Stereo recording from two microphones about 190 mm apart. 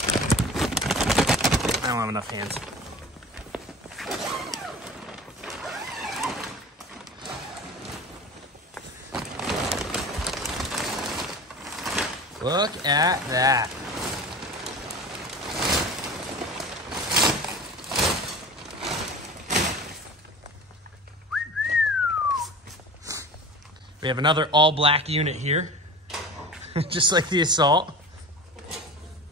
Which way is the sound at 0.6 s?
Centre (ahead or behind).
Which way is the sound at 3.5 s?
Centre (ahead or behind).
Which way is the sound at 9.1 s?
Centre (ahead or behind).